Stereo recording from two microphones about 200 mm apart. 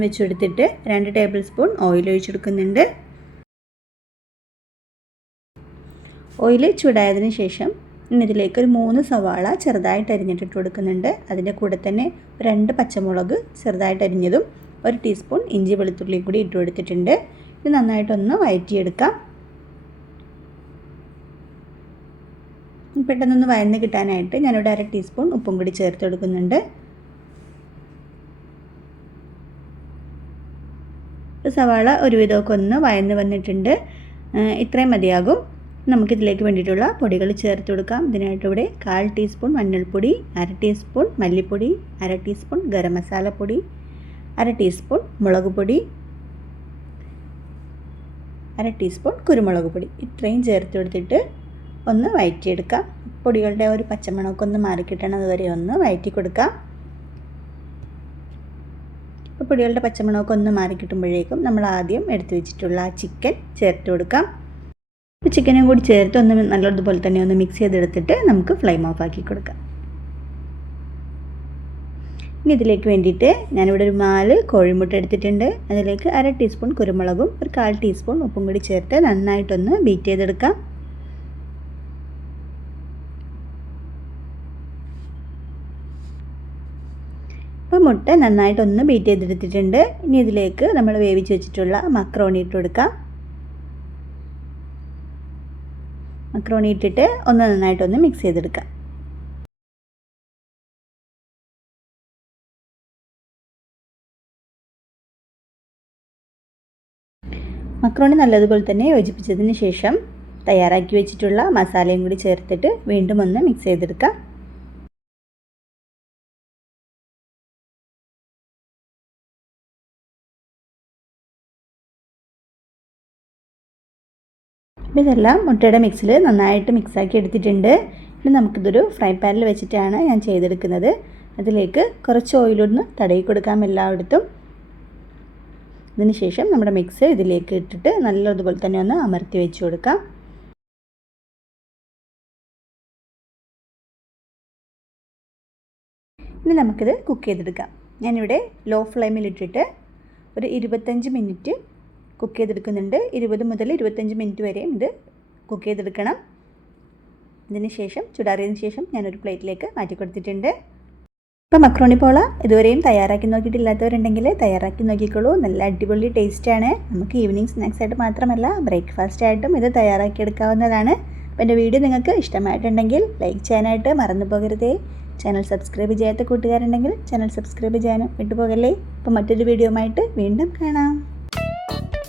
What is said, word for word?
വെച്ചെടുത്തിട്ട് രണ്ട് table spoon oil ഒഴിച്ചെടുക്കുന്നുണ്ട്. Oil ചൂടായതിന് ശേഷം ഇതിലേക്ക് ഒരു മൂന്ന് സവാള ചെറുതായിട്ട് അരിഞ്ഞിട്ടിട്ട് കൊടുക്കുന്നുണ്ട്. അതിൻ്റെ കൂടെ തന്നെ രണ്ട് പച്ചമുളക് ചെറുതായിട്ട് അരിഞ്ഞതും ഒരു ടീസ്പൂൺ ഇഞ്ചി വെളുത്തുള്ളിയും കൂടി ഇട്ട് കൊടുത്തിട്ടുണ്ട്. ഇത് നന്നായിട്ടൊന്ന് വഴറ്റിയെടുക്കാം. പെട്ടെന്നൊന്ന് വഴന്ന് കിട്ടാനായിട്ട് ഞാനിവിടെ അര ടീസ്പൂൺ ഉപ്പും കൂടി ചേർത്ത് കൊടുക്കുന്നുണ്ട്. സവാള ഒരുവിധമൊക്കെ ഒന്ന് വഴന്ന് വന്നിട്ടുണ്ട്. ഇത്രയും മതിയാകും. നമുക്കിതിലേക്ക് വേണ്ടിയിട്ടുള്ള പൊടികൾ ചേർത്ത് കൊടുക്കാം. ഇതിനായിട്ട് ഇവിടെ കാൽ ടീസ്പൂൺ മഞ്ഞൾപ്പൊടി, അര ടീസ്പൂൺ മല്ലിപ്പൊടി, അര ടീസ്പൂൺ ഗരം മസാലപ്പൊടി, അര ടീസ്പൂൺ മുളക് പൊടി, അര ടീസ്പൂൺ കുരുമുളക് പൊടി ഇത്രയും ചേർത്ത് കൊടുത്തിട്ട് ഒന്ന് വഴറ്റിയെടുക്കാം. പൊടികളുടെ ഒരു പച്ചമണമൊക്കെ ഒന്ന് മാറിക്കിട്ടണത് വരെ ഒന്ന് വഴറ്റി കൊടുക്കാം. അപ്പോൾ പൊടികളുടെ പച്ചമണമൊക്കെ ഒന്ന് മാറിക്കിട്ടുമ്പോഴേക്കും നമ്മൾ ആദ്യം എടുത്തു വെച്ചിട്ടുള്ള ആ ചിക്കൻ ചേർത്ത് കൊടുക്കാം. ചിക്കനും കൂടി ചേർത്ത് ഒന്ന് നല്ലതുപോലെ തന്നെ ഒന്ന് മിക്സ് ചെയ്തെടുത്തിട്ട് നമുക്ക് ഫ്ലെയിം ഓഫ് ആക്കി കൊടുക്കാം. ഇനി ഇതിലേക്ക് വേണ്ടിയിട്ട് ഞാനിവിടെ ഒരു നാല് കോഴിമുട്ട എടുത്തിട്ടുണ്ട്. അതിലേക്ക് അര ടീസ്പൂൺ കുരുമുളകും ഒരു കാൽ ടീസ്പൂൺ ഉപ്പും കൂടി ചേർത്ത് നന്നായിട്ടൊന്ന് ബീറ്റ് ചെയ്തെടുക്കാം. അപ്പോൾ മുട്ട നന്നായിട്ടൊന്ന് ബീറ്റ് ചെയ്തെടുത്തിട്ടുണ്ട്. ഇനി ഇതിലേക്ക് നമ്മൾ വേവിച്ച് വെച്ചിട്ടുള്ള മക്രോണി ഇട്ട് കൊടുക്കാം. മക്രോണി ഇട്ടിട്ട് ഒന്ന് നന്നായിട്ടൊന്ന് മിക്സ് ചെയ്തെടുക്കാം. മക്രോണി നല്ലതുപോലെ തന്നെ യോജിപ്പിച്ചതിന് ശേഷം തയ്യാറാക്കി വെച്ചിട്ടുള്ള മസാലയും കൂടി ചേർത്തിട്ട് വീണ്ടും ഒന്ന് മിക്സ് ചെയ്തെടുക്കാം. ഇതെല്ലാം മുട്ടയുടെ മിക്സിൽ നന്നായിട്ട് മിക്സാക്കി എടുത്തിട്ടുണ്ട്. ഇനി നമുക്കിതൊരു ഫ്രൈ പാനിൽ വെച്ചിട്ടാണ് ഞാൻ ചെയ്തെടുക്കുന്നത്. അതിലേക്ക് കുറച്ച് ഓയിലൊന്ന് തടവി കൊടുക്കാം എല്ലായിടത്തും. അതിന് ശേഷം നമ്മുടെ മിക്സ് ഇതിലേക്ക് ഇട്ടിട്ട് നല്ലതുപോലെ തന്നെ ഒന്ന് അമർത്തി വെച്ച് കൊടുക്കാം. ഇനി നമുക്കിത് കുക്ക് ചെയ്തെടുക്കാം. ഞാനിവിടെ ലോ ഫ്ലെയിമിൽ ഇട്ടിട്ട് ഒരു ഇരുപത്തഞ്ച് മിനിറ്റ് കുക്ക് ചെയ്തെടുക്കുന്നുണ്ട്. ഇരുപത് മുതൽ ഇരുപത്തഞ്ച് മിനിറ്റ് വരെയും ഇത് കുക്ക് ചെയ്തെടുക്കണം. ഇതിന് ശേഷം ചൂടാറിയതിന് ശേഷം ഞാനൊരു പ്ലേറ്റിലേക്ക് മാറ്റി കൊടുത്തിട്ടുണ്ട്. ഇപ്പോൾ മക്രോണി പോള ഇതുവരെയും തയ്യാറാക്കി നോക്കിയിട്ടില്ലാത്തവരുണ്ടെങ്കിൽ തയ്യാറാക്കി നോക്കിക്കോളൂ. നല്ല അടിപൊളി ടേസ്റ്റാണ്. നമുക്ക് ഈവനിങ് സ്നാക്സ് ആയിട്ട് മാത്രമല്ല ബ്രേക്ക്ഫാസ്റ്റ് ആയിട്ടും ഇത് തയ്യാറാക്കിയെടുക്കാവുന്നതാണ്. അപ്പോൾ എൻ്റെ വീഡിയോ നിങ്ങൾക്ക് ഇഷ്ടമായിട്ടുണ്ടെങ്കിൽ ലൈക്ക് ചെയ്യാനായിട്ട് മറന്നു പോകരുതേ. ചാനൽ സബ്സ്ക്രൈബ് ചെയ്യാത്ത കൂട്ടുകാരുണ്ടെങ്കിൽ ചാനൽ സബ്സ്ക്രൈബ് ചെയ്യാനും വിട്ടുപോകല്ലേ. അപ്പോൾ മറ്റൊരു വീഡിയോ ആയിട്ട് വീണ്ടും കാണാം.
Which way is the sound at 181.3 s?
Centre (ahead or behind).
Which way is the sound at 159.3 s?
10° right (ahead or behind).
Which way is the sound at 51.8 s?
10° right (ahead or behind).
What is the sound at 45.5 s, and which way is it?
Speech, 5° right (ahead or behind).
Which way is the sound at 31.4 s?
5° right (ahead or behind).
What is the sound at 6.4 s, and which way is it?
Speech, 10° right (ahead or behind).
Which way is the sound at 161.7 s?
5° right (ahead or behind).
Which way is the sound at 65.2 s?
10° right (ahead or behind).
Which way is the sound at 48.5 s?
10° right (ahead or behind).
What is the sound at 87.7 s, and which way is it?
A woman's voice, 5° right (ahead or behind).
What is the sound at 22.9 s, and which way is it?
A woman's voice, 15° right (ahead or behind).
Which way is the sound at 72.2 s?
5° right (ahead or behind).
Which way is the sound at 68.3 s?
5° right (ahead or behind).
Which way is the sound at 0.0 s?
5° right (ahead or behind).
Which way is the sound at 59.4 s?
10° right (ahead or behind).